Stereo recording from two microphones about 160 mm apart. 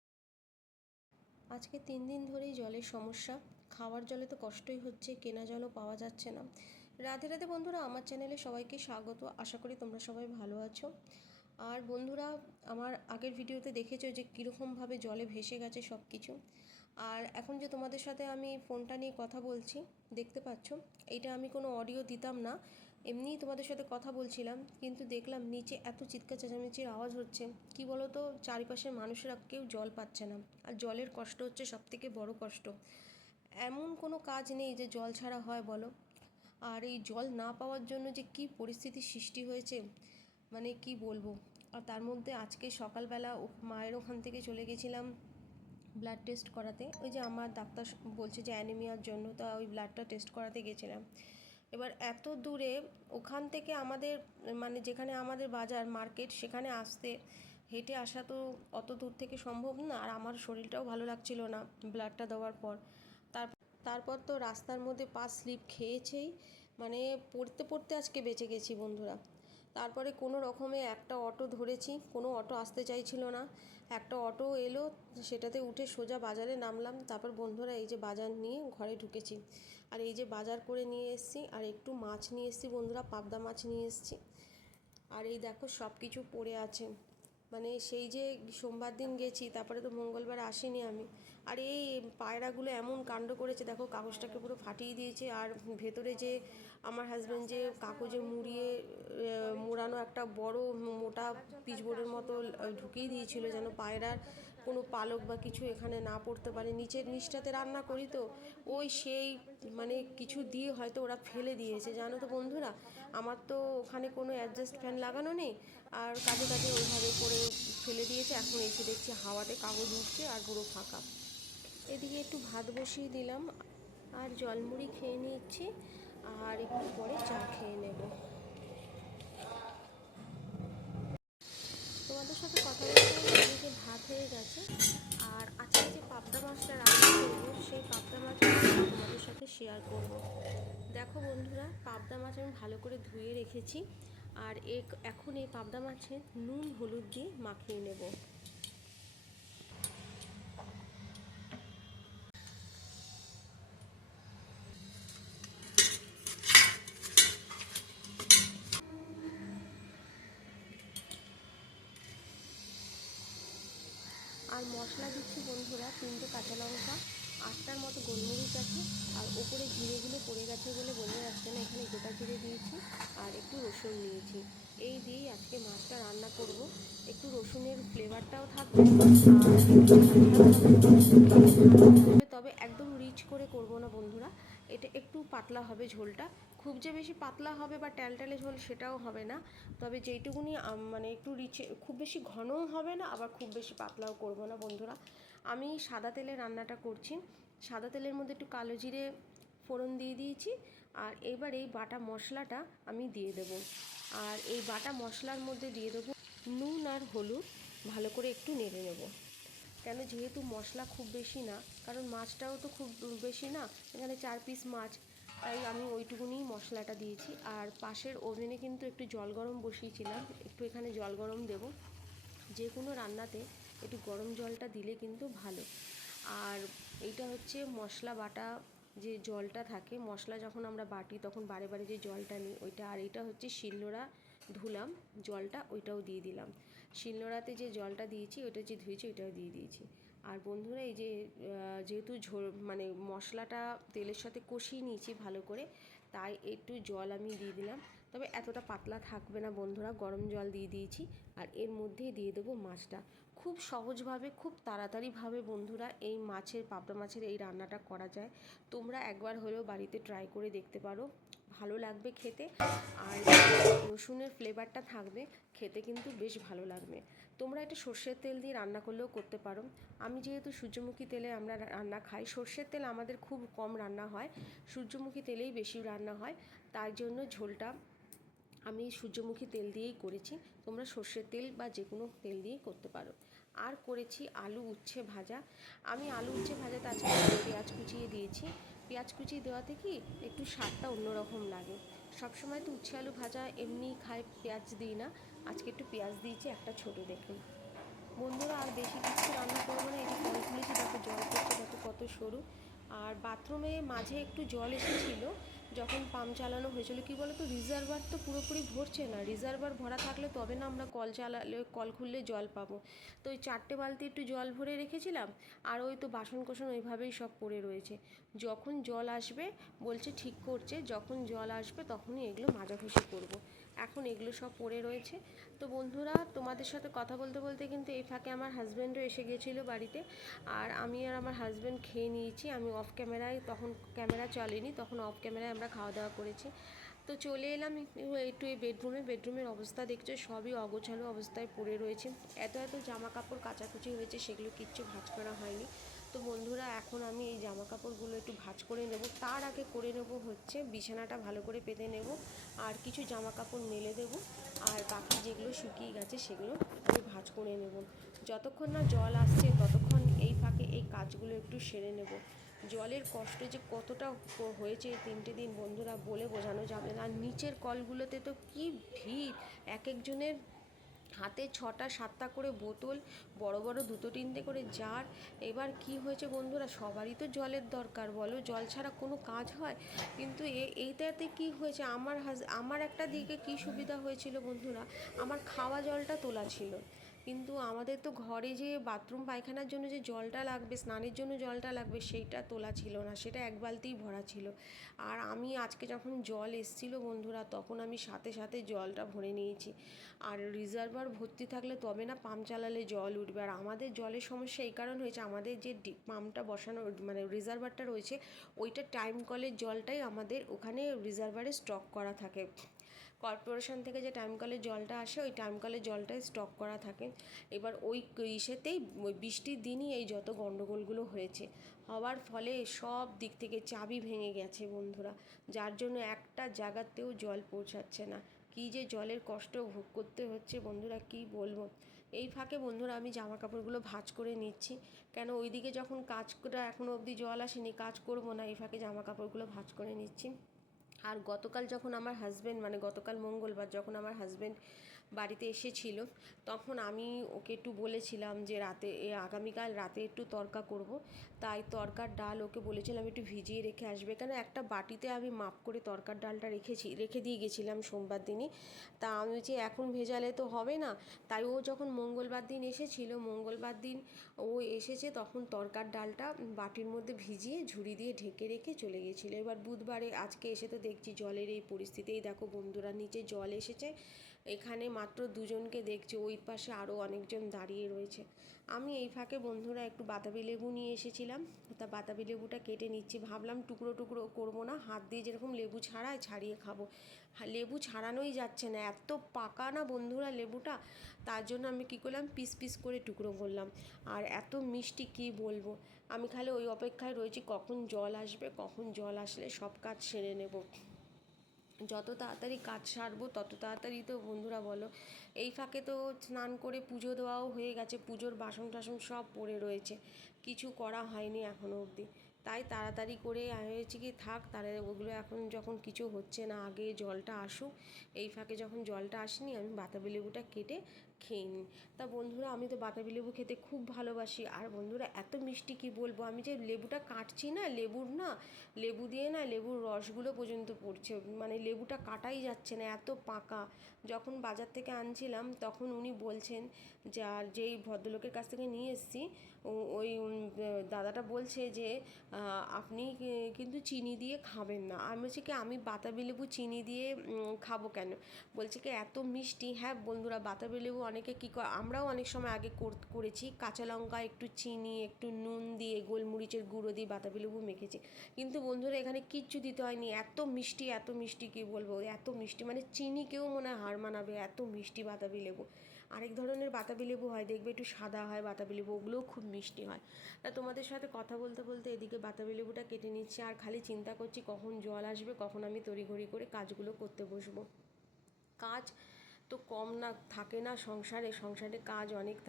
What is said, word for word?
আজকে তিন দিন ধরেই জলের সমস্যা, খাওয়ার জলে তো কষ্টই হচ্ছে, কেনা জলও পাওয়া যাচ্ছে না। রাধে রাধে বন্ধুরা, আমার চ্যানেলে সবাইকে স্বাগত। আশা করি তোমরা সবাই ভালো আছো। আর বন্ধুরা, আমার আগের ভিডিওতে দেখেছো যে কীরকমভাবে জলে ভেসে গেছে সব কিছু। আর এখন যে তোমাদের সাথে আমি ফোনটা নিয়ে কথা বলছি, দেখতে পাচ্ছ, এইটা আমি কোনো অডিও দিতাম না, এমনিই তোমাদের সাথে কথা বলছিলাম। কিন্তু দেখলাম নিচে এত চিৎকার চেঁচামেচির আওয়াজ হচ্ছে, কি বলো তো, চারিপাশের মানুষেরা কেউ জল পাচ্ছে না। আর জলের কষ্ট হচ্ছে সবথেকে বড় কষ্ট। এমন কোনো কাজ নেই যে জল ছাড়া হয় বলো। আর এই জল না পাওয়ার জন্য যে কী পরিস্থিতির সৃষ্টি হয়েছে, মানে কি বলবো। আর তার মধ্যে আজকে সকালবেলা মায়ের ওখান থেকে চলে গেছিলাম ব্লাড টেস্ট করাতে। ওই যে আমার ডাক্তার বলছে যে অ্যানিমিয়ার জন্য, তা ওই ব্লাডটা টেস্ট করাতে গেছিলাম। এবার এত দূরে ওখান থেকে আমাদের মানে যেখানে আমাদের বাজার মার্কেট, সেখানে আসতে হেঁটে আসা তো অত দূর থেকে সম্ভব না। আর আমার শরীরটাও ভালো লাগছিল না ব্লাডটা দেওয়ার পর। তার তারপর তো রাস্তার মধ্যে পা স্লিপ খেয়েছেই, মানে পড়তে পড়তে আজকে বেঁচে গেছি বন্ধুরা। তারপরে কোনো রকমে একটা অটো ধরেছি, কোনো অটো আসতে চাইছিল না। একটা অটো এলো, সেটাতে উঠে সোজা বাজারে নামলাম। তারপর বন্ধুরা এই যে বাজার নিয়ে ঘরে ঢুকেছি। আর এই যে বাজার করে নিয়ে এসেছি, আর একটু মাছ নিয়ে এসেছি বন্ধুরা, পাবদা মাছ নিয়ে এসেছি। আর এই দেখো সব কিছু পড়ে আছে, মানে সেই যে সোমবার দিন গেছি, তারপরে তো মঙ্গলবার আসিনি আমি। আর এই পায়রাগুলো এমন কাণ্ড করেছে দেখো, কাগজটাকে পুরো ফাটিয়ে দিয়েছে। আর ভেতরে যে আমার হাজব্যান্ড যে কাগজে মুড়িয়ে মোড়ানো একটা বড় মোটা পিচবোর্ডের মতো ঢুকিয়ে দিয়েছিল, যেন পায়রার কোনো পালক বা কিছু এখানে না পড়তে পারে। নিচের নিচটাতে রান্না করি তো ওই সেই মানে কিছু দিয়ে হয়তো ওরা ফেলে দিয়েছে, জানো তো বন্ধুরা। আমার তো ওখানে কোনো অ্যাডজাস্ট ফ্যান লাগানো নেই, আর কাজে কাজে ওইভাবে করে ফেলে দিয়েছে। এখন এসে দেখছি হাওয়াতে কাগজ উঠছে আর পুরো ফাঁকা। এদিকে একটু ভাত বসিয়ে দিলাম, আর জলমুড়ি খেয়ে নিচ্ছি, আর একটু পরে চা খেয়ে নেব। তোমাদের সাথে কথা বলতে এদিকে ভাত হয়ে গেছে। আর আজকে যে পাবদা মাছটা রান্না করবো, সেই পাবদা মাছটা তোমাদের সাথে শেয়ার করব। দেখো বন্ধুরা, পাবদা মাছ আমি ভালো করে ধুয়ে রেখেছি। আর এখন এই পাবদা মাছে নুন হলুদ দিয়ে মাখিয়ে নেব। আর মশলা দিচ্ছি বন্ধুরা, তিনটে কাঁচা লঙ্কা, আটটার মতো গোলমরিচ আছে। আর ওপরে জিরেগুলো পড়ে গেছে বলে বোঝা যাচ্ছে না, এখানে গোটা জিরে দিয়েছি আর একটু রসুন নিয়েছি। এই দিয়েই আজকে মাছটা রান্না করব। একটু রসুনের ফ্লেভারটাও থাকবে, তবে একদম রিচ করে করব না বন্ধুরা। এটা একটু পাতলা হবে ঝোলটা, খুব যে বেশি পাতলা হবে বা ট্যালট্যালে ঝোল সেটাও হবে না। তবে যেইটুকুনি মানে একটু রিচে, খুব বেশি ঘনও হবে না, আবার খুব বেশি পাতলাও করব না বন্ধুরা। আমি সাদা তেলে রান্নাটা করছি। সাদা তেলের মধ্যে একটু কালো জিরে ফোড়ন দিয়ে দিয়েছি। আর এবার এই বাটা মশলাটা আমি দিয়ে দেব। আর এই বাটা মশলার মধ্যে দিয়ে দেবো নুন আর হলুদ, ভালো করে একটু নেড়ে নেব। কেন, যেহেতু মশলা খুব বেশি না, কারণ মাছটাও তো খুব বেশি না, এখানে চার পিস মাছ, তাই আমি ওইটুকুনি মশলাটা দিয়েছি। আর পাশের ওভেনে কিন্তু একটু জল গরম বসিয়েছিলাম, একটু এখানে জল গরম দেব। যে কোনো রান্নাতে একটু গরম জলটা দিলে কিন্তু ভালো। আর এইটা হচ্ছে মশলা বাটা যে জলটা থাকে, মশলা যখন আমরা বাটি তখন বারে বারে যে জলটা নিই ওইটা। আর এইটা হচ্ছে শিলনোড়া ধুলাম জলটা, ওইটাও দিয়ে দিলাম। শিলনোড়াতে যে জলটা দিয়েছি ওইটা যে ধুয়েছি ওইটাও দিয়ে দিয়েছি। আর বন্ধুরা এই যে যেহেতু ঝোল মানে মশলাটা তেলের সাথে কষিয়ে নিয়েছি ভালো করে, তাই একটু জল আমি দিয়ে দিলাম। তবে এতটা পাতলা থাকবে না বন্ধুরা, গরম জল দিয়ে দিয়েছি। আর এর মধ্যেই দিয়ে দেবো মাছটা। খুব সহজভাবে, খুব তাড়াতাড়িভাবে বন্ধুরা এই মাছের পাবদা মাছের এই রান্নাটা করা যায়। তোমরা একবার হলেও বাড়িতে ট্রাই করে দেখতে পারো, ভালো লাগবে খেতে। আর রসুনের ফ্লেভারটা থাকবে, খেতে কিন্তু বেশ ভালো লাগবে। তোমরা এটা সর্ষের তেল দিয়ে রান্না করলেও করতে পারো। আমি যেহেতু সূর্যমুখী তেলে আমরা রান্না খাই, সর্ষের তেল আমাদের খুব কম রান্না হয়, সূর্যমুখী তেলেই বেশি রান্না হয়, তার জন্য ঝোলটা আমি সূর্যমুখী তেল দিয়েই করেছি। তোমরা সর্ষের তেল বা যে কোনো তেল দিয়েই করতে পারো। আর করেছি আলু উচ্ছে ভাজা। আমি আলু উচ্ছে ভাজাতে আজকে পেঁয়াজ কুচিয়ে দিয়েছি। পেঁয়াজ কুচি দেওয়াতে কি একটু স্বাদটা অন্যরকম লাগে। সবসময় তো উচ্ছে আলু ভাজা এমনি খাই, পেঁয়াজ দিই না, আজকে একটু পেঁয়াজ দিয়েছি একটা ছোটো দেখুন। বন্ধুরা আর বেশি কিছু রান্না করবো না, এটি করে তুলেছি, দেখো জল পড়ছে, দেখো কত সরু। আর বাথরুমে মাঝে একটু জল এসেছিলো যখন পাম্প চালানো হয়েছিল, কী বলো তো রিজার্ভার তো পুরোপুরি ভরছে না, রিজার্ভার ভরা থাকলে তবে না আমরা কল চালালে কল খুললে জল পাবো। তো ওই চারটে বালতি একটু জল ভরে রেখেছিলাম, আর ওই তো বাসন কোসন ওইভাবেই সব পড়ে রয়েছে। যখন জল আসবে বলছে ঠিক করছে, যখন জল আসবে তখনই এগুলো মাজাঘষি করবো, এখন এগুলো সব পড়ে রয়েছে। তো বন্ধুরা তোমাদের সাথে কথা বলতে বলতে কিন্তু এই ফাঁকে আমার হাজব্যান্ডও এসে গিয়েছিলো বাড়িতে, আর আমি আর আমার হাজব্যান্ড খেয়ে নিয়েছি। আমি অফ ক্যামেরায়, তখন ক্যামেরা চলেনি, তখন অফ ক্যামেরায় আমরা খাওয়া দাওয়া করেছি। তো চলে এলাম একটু এই বেডরুমে। বেডরুমের অবস্থা দেখছো সবই অগোছালো অবস্থায় পড়ে রয়েছে, এত এত জামা কাপড় কাচাকুচি হয়েছে, সেগুলো কিচ্ছু ভাঁজ করা হয়নি। তো বন্ধুরা এখন আমি এই জামা কাপড়গুলো একটু ভাঁজ করে নেব, তার আগে করে নেব হচ্ছে বিছানাটা ভালো করে পেতে নেব, আর কিছু জামা কাপড় মেলে দেবো, আর বাকি যেগুলো শুকিয়ে গেছে সেগুলো আমি ভাঁজ করে নেব। যতক্ষণ না জল আসছে ততক্ষণ এই ফাঁকে এই কাজগুলো একটু সেরে নেব। জলের কষ্ট যে কতটা হয়েছে এই তিনটে দিন বন্ধুরা বলে বোঝানো যাবে না। আর নিচের কলগুলোতে তো কি ভিড়, এক একজনের হাতে ছটা সাতটা করে বোতল, বড় বড় দুটো তিনটে করে জার। এবার কি হয়েছে বন্ধুরা, সবারই তো জলের দরকার, বলো জল ছাড়া কোনো কাজ হয়? কিন্তু এইটাতে কি হয়েছে, আমার হাজ আমার একটা দিকে কি সুবিধা হয়েছিল বন্ধুরা, আমার খাওয়া জলটা তোলা ছিল, কিন্তু আমাদের তো ঘরে যে বাথরুম পায়খানার জন্য যে জলটা লাগবে, স্নানের জন্য জলটা লাগবে, সেইটা তোলা ছিল না, সেটা এক বালতিই ভরা ছিল। আর আমি আজকে যখন জল এসেছিলো বন্ধুরা, তখন আমি সাথে সাথে জলটা ভরে নিয়েছি। আর রিজার্ভার ভর্তি থাকলে তবে না পাম্প চালালে জল উঠবে। আর আমাদের জলের সমস্যা এই কারণ হয়েছে, আমাদের যে পাম্পটা বসানো মানে রিজার্ভারটা রয়েছে, ওইটা টাইম কলের জলটাই আমাদের ওখানে রিজার্ভারে স্টক করা থাকে। কর্পোরেশন থেকে যে টাইম কলের জলটা আসে, ওই টাইম কলের জলটাই স্টক করা থাকে। এবার ওই ইসেতেই ওই বৃষ্টির দিনই এই যত গণ্ডগোলগুলো হয়েছে, হওয়ার ফলে সব দিক থেকে চাবি ভেঙে গেছে বন্ধুরা, যার জন্য একটা জায়গাতেও জল পৌঁছাচ্ছে না। কী যে জলের কষ্ট ভোগ করতে হচ্ছে বন্ধুরা কি বলবো। এই ফাঁকে বন্ধুরা আমি জামা কাপড়গুলো ভাঁজ করে নিচ্ছি, কেন ওইদিকে যখন কাজটা এখনও অবধি জল আসেনি, কাজ করব না, এই ফাঁকে জামা কাপড়গুলো ভাঁজ করে নিচ্ছি। আর গতকাল যখন আমার হাজব্যান্ড মানে গতকাল মঙ্গলবার যখন আমার হাজব্যান্ড বাড়িতে এসেছিল, তখন আমি ওকে একটু বলেছিলাম যে রাতে আগামীকাল রাতে একটু তরকা করব, তাই তরকার ডাল ওকে বলেছিলাম একটু ভিজিয়ে রেখে আসবে, কেন একটা বাটিতে আমি মাপ করে তরকার ডালটা রেখেছি রেখে দিয়ে গেছিলাম সোমবার দিনই। তা আমি যে এখন ভেজালে তো হবে না, তাই ও যখন মঙ্গলবার দিন এসেছিল, মঙ্গলবার দিন ও এসেছে, তখন তরকার ডালটা বাটির মধ্যে ভিজিয়ে ঝুড়ি দিয়ে ঢেকে রেখে চলে গেছিলো। এবার বুধবারে আজকে এসে তো দেখছি জলের এই পরিস্থিতিই, দেখো বন্ধুরা নিচে জল এসেছে, এখানে মাত্র দুজনকে দেখছি, ওই পাশে আরও অনেকজন দাঁড়িয়ে রয়েছে। আমি এই ফাঁকে বন্ধুরা একটু বাতাবি লেবু নিয়ে এসেছিলাম, তা বাতাবি লেবুটা কেটে নিচ্ছি, ভাবলাম টুকরো টুকরো করবো না, হাত দিয়ে যেরকম লেবু ছাড়ায় ছাড়িয়ে খাবো। লেবু ছাড়ানোই যাচ্ছে না, এত পাকা না বন্ধুরা লেবুটা, তার জন্য আমি কী করলাম পিস পিস করে টুকরো করলাম। আর এত মিষ্টি কি বলবো, আমি খালি ওই অপেক্ষায় রয়েছি কখন জল আসবে, কখন জল আসলে সব কাজ সেরে নেব। যত তাড়াতাড়ি কাজ সারবো তত তাড়াতাড়ি তো বন্ধুরা বলো। এই ফাঁকে তো স্নান করে পুজো দেওয়াও হয়ে গেছে, পুজোর বাসন টাসন সব পড়ে রয়েছে, কিছু করা হয়নি এখনও অবধি, তাই তাড়াতাড়ি করে হয়েছে কি থাক, তাহলে ওগুলো এখন যখন কিছু হচ্ছে না আগে জলটা আসুক, এই ফাঁকে যখন জলটা আসেনি আমি বাতাবি লেবুটা কেটে খেয়ে নিই। তা বন্ধুরা আমি তো বাতাবি লেবু খেতে খুব ভালোবাসি, আর বন্ধুরা এত মিষ্টি কি বলবো, আমি যে লেবুটা কাটছি না, লেবুর না লেবু দিয়ে না লেবুর রসগুলো পর্যন্ত পড়ছে, মানে লেবুটা কাটাই যাচ্ছে না, এত পাকা। যখন বাজার থেকে আনছিলাম তখন উনি বলছেন, যার যেই ভদ্রলোকের কাছ থেকে নিয়ে এসেছি, ওই দাদাটা বলছে যে আপনি কিন্তু চিনি দিয়ে খাবেন না। আমি বলছি কি আমি বাতাবি লেবু চিনি দিয়ে খাবো কেন, বলছে কি এত মিষ্টি। হ্যাঁ বন্ধুরা বাতাবি লেবু অনেকে কী করে, আমরাও অনেক সময় আগে করেছি, কাঁচা লঙ্কা একটু চিনি একটু নুন দিয়ে গোলমরিচের গুঁড়ো দিয়ে বাতাবি লেবু মেখেছি, কিন্তু বন্ধুরা এখানে কিচ্ছু দিতে হয়নি, এত মিষ্টি এত মিষ্টি কী বলবো, এত মিষ্টি মানে চিনিকেও মনে হয় হার মানাবে, এত মিষ্টি বাতাবি লেবু। আরেক ধরনের বাতাবি লেবু হয় দেখবে একটু সাদা হয় বাতাবি লেবু, ওগুলোও খুব মিষ্টি হয়। তা তোমাদের সাথে কথা বলতে বলতে এদিকে বাতাবি লেবুটা কেটে নিচ্ছে, আর খালি চিন্তা করছি কখন জল আসবে, কখন আমি তড়িঘড়ি করে কাজগুলো করতে বসবো। কাজ তো কম না থাকে না সংসারে, সংসারে কাজ অনেক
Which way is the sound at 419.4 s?
5° left (ahead or behind).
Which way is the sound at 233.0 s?
5° left (ahead or behind).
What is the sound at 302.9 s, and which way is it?
A woman's voice, 10° left (ahead or behind).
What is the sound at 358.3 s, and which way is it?
Speech, 5° left (ahead or behind).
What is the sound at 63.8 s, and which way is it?
A woman's voice, 25° left (ahead or behind).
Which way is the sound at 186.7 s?
Centre (ahead or behind).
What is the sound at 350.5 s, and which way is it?
A woman's voice, 5° left (ahead or behind).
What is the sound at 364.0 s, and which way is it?
A woman's voice, centre (ahead or behind).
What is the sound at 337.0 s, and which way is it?
Speech, 5° right (ahead or behind).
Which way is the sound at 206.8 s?
30° left (ahead or behind).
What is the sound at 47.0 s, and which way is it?
A woman's voice, 10° left (ahead or behind).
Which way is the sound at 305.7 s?
5° left (ahead or behind).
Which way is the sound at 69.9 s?
20° left (ahead or behind).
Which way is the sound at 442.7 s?
15° left (ahead or behind).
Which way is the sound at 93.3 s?
15° left (ahead or behind).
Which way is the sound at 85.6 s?
15° left (ahead or behind).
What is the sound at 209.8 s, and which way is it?
Speech, 10° left (ahead or behind).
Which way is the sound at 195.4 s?
10° left (ahead or behind).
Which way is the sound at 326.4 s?
5° left (ahead or behind).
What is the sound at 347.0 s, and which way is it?
A woman's voice, 20° left (ahead or behind).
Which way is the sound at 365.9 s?
Centre (ahead or behind).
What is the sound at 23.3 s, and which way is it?
A woman's voice, 15° left (ahead or behind).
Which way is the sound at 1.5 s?
20° left (ahead or behind).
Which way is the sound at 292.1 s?
Centre (ahead or behind).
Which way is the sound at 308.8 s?
Centre (ahead or behind).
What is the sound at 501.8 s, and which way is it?
A woman's voice, 15° left (ahead or behind).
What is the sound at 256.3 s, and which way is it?
A woman's voice, 5° left (ahead or behind).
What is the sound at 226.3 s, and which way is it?
Speech, 5° left (ahead or behind).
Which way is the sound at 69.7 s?
25° left (ahead or behind).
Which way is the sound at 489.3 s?
5° left (ahead or behind).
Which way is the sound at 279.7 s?
5° left (ahead or behind).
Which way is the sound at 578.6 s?
15° left (ahead or behind).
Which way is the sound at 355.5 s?
Centre (ahead or behind).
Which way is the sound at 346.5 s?
Centre (ahead or behind).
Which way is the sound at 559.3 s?
5° left (ahead or behind).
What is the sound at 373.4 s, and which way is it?
A woman's voice, centre (ahead or behind).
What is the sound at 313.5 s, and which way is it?
A woman's voice, 15° left (ahead or behind).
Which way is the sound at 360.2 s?
5° left (ahead or behind).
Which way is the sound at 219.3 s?
15° left (ahead or behind).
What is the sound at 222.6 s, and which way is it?
Speech, 5° left (ahead or behind).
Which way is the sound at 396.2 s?
Centre (ahead or behind).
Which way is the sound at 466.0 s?
15° left (ahead or behind).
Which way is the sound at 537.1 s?
10° left (ahead or behind).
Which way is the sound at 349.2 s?
5° left (ahead or behind).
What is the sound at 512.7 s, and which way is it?
A woman's voice, 5° left (ahead or behind).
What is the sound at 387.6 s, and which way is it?
A woman's voice, 5° left (ahead or behind).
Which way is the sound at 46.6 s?
15° left (ahead or behind).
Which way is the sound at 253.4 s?
Centre (ahead or behind).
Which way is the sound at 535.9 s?
10° left (ahead or behind).